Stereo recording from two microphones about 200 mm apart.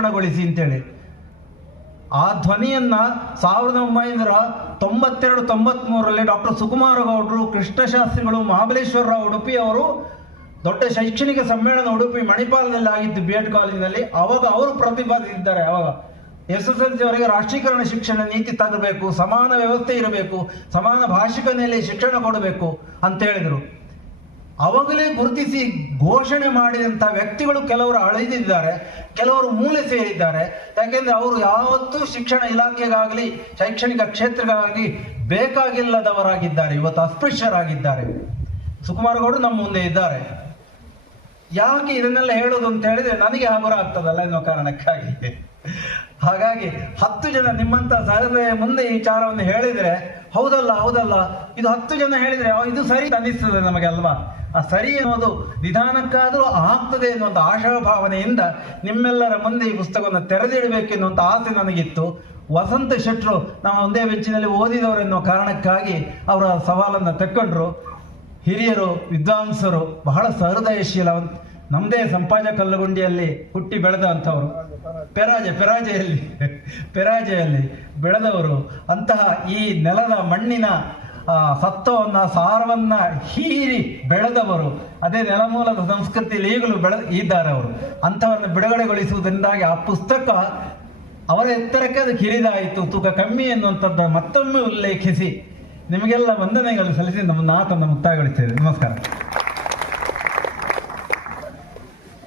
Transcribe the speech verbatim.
ಗೊಳಿಸಿ ಅಂತೇಳಿ. ಆ ಧ್ವನಿಯನ್ನ ಸಾವಿರದ ಒಂಬೈನೂರ ತೊಂಬತ್ತೆರಡು ತೊಂಬತ್ ಮೂರರಲ್ಲಿ ಡಾಕ್ಟರ್ ಸುಕುಮಾರ ಗೌಡರು, ಕೃಷ್ಣಶಾಸ್ತ್ರಿಗಳು, ಮಹಾಬಲೇಶ್ವರರಾವ್ ಉಡುಪಿ ಅವರು ದೊಡ್ಡ ಶೈಕ್ಷಣಿಕ ಸಮ್ಮೇಳನ ಉಡುಪಿ ಮಣಿಪಾಲದಲ್ಲಿ ಆಗಿತ್ತು, ಬಿ ಎಡ್ ಕಾಲೇಜಿನಲ್ಲಿ. ಅವಾಗ ಅವರು ಪ್ರತಿಪಾದಿಸಿದ್ದಾರೆ, ಅವಾಗ ಎಸ್ ಎಸ್ ಎಲ್ ಸಿ ಅವರಿಗೆ ರಾಷ್ಟ್ರೀಕರಣ ಶಿಕ್ಷಣ ನೀತಿ ತರಬೇಕು, ಸಮಾನ ವ್ಯವಸ್ಥೆ ಇರಬೇಕು, ಸಮಾನ ಭಾಷಿಕ ನೆಲೆ ಶಿಕ್ಷಣ ಕೊಡಬೇಕು ಅಂತ ಹೇಳಿದರು. ಅವಾಗಲೇ ಗುರುತಿಸಿ ಘೋಷಣೆ ಮಾಡಿದಂಥ ವ್ಯಕ್ತಿಗಳು ಕೆಲವರು ಅಳೆದಿದ್ದಾರೆ, ಕೆಲವರು ಮೂಲೆ ಸೇರಿದ್ದಾರೆ. ಯಾಕೆಂದ್ರೆ ಅವರು ಯಾವತ್ತೂ ಶಿಕ್ಷಣ ಇಲಾಖೆಗಾಗಲಿ ಶೈಕ್ಷಣಿಕ ಕ್ಷೇತ್ರಕ್ಕಾಗಲಿ ಬೇಕಾಗಿಲ್ಲದವರಾಗಿದ್ದಾರೆ, ಇವತ್ತು ಅಸ್ಪೃಶ್ಯರಾಗಿದ್ದಾರೆ. ಸುಕುಮಾರ ಗೌಡರು ನಮ್ಮ ಮುಂದೆ ಇದ್ದಾರೆ. ಯಾಕೆ ಇದನ್ನೆಲ್ಲ ಹೇಳೋದು ಅಂತ ಹೇಳಿದ್ರೆ ನನಗೆ ಹಗುರ ಆಗ್ತದಲ್ಲ ಅನ್ನೋ ಕಾರಣಕ್ಕಾಗಿ. ಹಾಗಾಗಿ ಹತ್ತು ಜನ ನಿಮ್ಮಂತ ಸಹೃದಯ ಮುಂದೆ ಈ ವಿಚಾರವನ್ನು ಹೇಳಿದ್ರೆ ಹೌದಲ್ಲ ಹೌದಲ್ಲ ಇದು ಹತ್ತು ಜನ ಹೇಳಿದ್ರೆ ಇದು ಸರಿ ಅನ್ನಿಸ್ತದೆ ನಮಗೆ ಅಲ್ವಾ. ಆ ಸರಿ ಅನ್ನೋದು ನಿಧಾನಕ್ಕಾದರೂ ಆಗ್ತದೆ ಎನ್ನುವಂಥ ಆಶಾಭಾವನೆಯಿಂದ ನಿಮ್ಮೆಲ್ಲರ ಮುಂದೆ ಈ ಪುಸ್ತಕವನ್ನು ತೆರೆದಿಡಬೇಕೆನ್ನುವಂಥ ಆಸೆ ನನಗಿತ್ತು. ವಸಂತ ಶೆಟ್ರು ನಾವು ಒಂದೇ ಬೆಂಚಿನಲ್ಲಿ ಓದಿದವರು ಎನ್ನುವ ಕಾರಣಕ್ಕಾಗಿ ಅವರ ಸವಾಲನ್ನು ತಕ್ಕೊಂಡ್ರು. ಹಿರಿಯರು, ವಿದ್ವಾಂಸರು, ಬಹಳ ಸಹೃದಯಶೀಲ, ನಮ್ಮದೇ ಸಂಪಾಜ ಕಲ್ಲಗುಂಡಿಯಲ್ಲಿ ಹುಟ್ಟಿ ಬೆಳೆದಂಥವರು, ಪೆರಾಜೆ ಪೆರಾಜೆಯಲ್ಲಿ ಪೆರಾಜೆಯಲ್ಲಿ ಬೆಳೆದವರು. ಅಂತಹ ಈ ನೆಲದ ಮಣ್ಣಿನ ಸತ್ವವನ್ನ ಸಾರವನ್ನ ಹೀರಿ ಬೆಳೆದವರು, ಅದೇ ನೆಲಮೂಲದ ಸಂಸ್ಕೃತಿಯಲ್ಲಿ ಈಗಲೂ ಬೆಳೆ ಇದ್ದಾರೆ ಅವರು. ಅಂಥವರನ್ನು ಬಿಡುಗಡೆಗೊಳಿಸುವುದರಿಂದಾಗಿ ಆ ಪುಸ್ತಕ ಅವರ ಎತ್ತರಕ್ಕೆ ಅದು ಕಿರಿದಾಯಿತು, ತೂಕ ಕಮ್ಮಿ ಎನ್ನುವಂಥದ್ದು ಮತ್ತೊಮ್ಮೆ ಉಲ್ಲೇಖಿಸಿ ನಿಮಗೆಲ್ಲ ವಂದನೆಗಳು ಸಲ್ಲಿಸಿ ನಮ್ಮ ನಾತನ್ನು ಮುಕ್ತಾಯಗೊಳಿಸ್ತೇವೆ. ನಮಸ್ಕಾರ.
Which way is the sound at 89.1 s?
50° right (ahead or behind).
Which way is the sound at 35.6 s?
30° left (ahead or behind).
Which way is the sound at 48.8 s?
30° left (ahead or behind).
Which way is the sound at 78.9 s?
30° left (ahead or behind).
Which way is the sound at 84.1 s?
30° left (ahead or behind).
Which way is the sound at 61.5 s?
30° left (ahead or behind).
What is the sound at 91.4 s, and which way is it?
A man's voice, 30° left (ahead or behind).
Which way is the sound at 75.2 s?
30° left (ahead or behind).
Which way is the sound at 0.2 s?
30° left (ahead or behind).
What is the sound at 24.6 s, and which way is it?
A man's voice, 30° left (ahead or behind).